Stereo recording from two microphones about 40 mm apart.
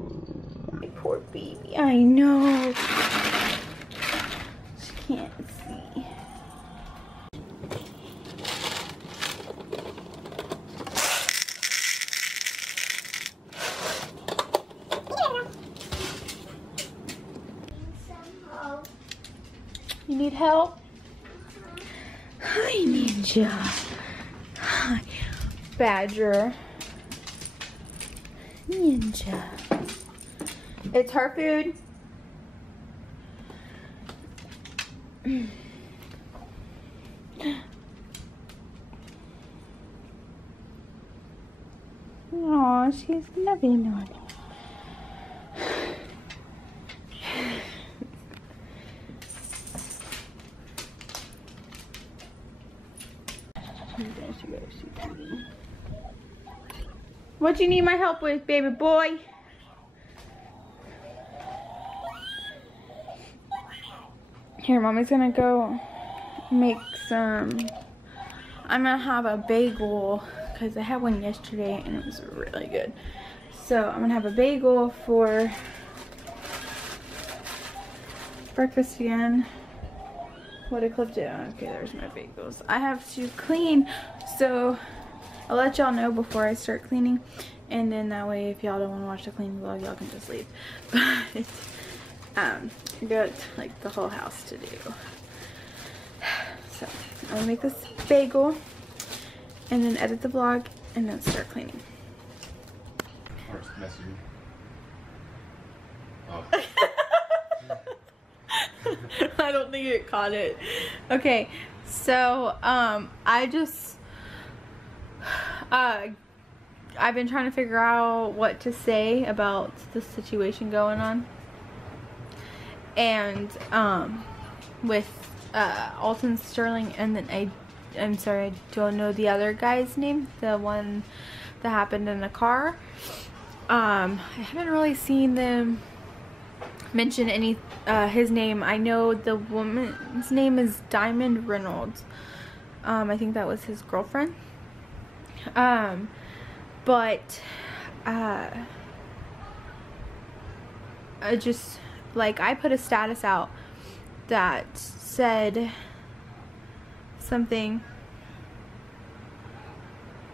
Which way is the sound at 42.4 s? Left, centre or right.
Left.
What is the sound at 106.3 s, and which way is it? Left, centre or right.
Laughter, centre.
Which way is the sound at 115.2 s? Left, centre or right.
Centre.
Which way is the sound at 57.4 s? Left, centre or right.
Centre.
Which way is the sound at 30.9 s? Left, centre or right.
Left.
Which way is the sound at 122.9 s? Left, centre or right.
Centre.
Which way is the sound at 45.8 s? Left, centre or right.
Centre.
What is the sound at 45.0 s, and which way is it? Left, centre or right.
Gasp, centre.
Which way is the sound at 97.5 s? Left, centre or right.
Centre.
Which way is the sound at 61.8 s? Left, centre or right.
Centre.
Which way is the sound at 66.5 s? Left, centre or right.
Left.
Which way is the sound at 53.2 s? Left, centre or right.
Centre.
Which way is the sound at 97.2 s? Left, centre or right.
Right.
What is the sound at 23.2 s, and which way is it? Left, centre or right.
Speech, left.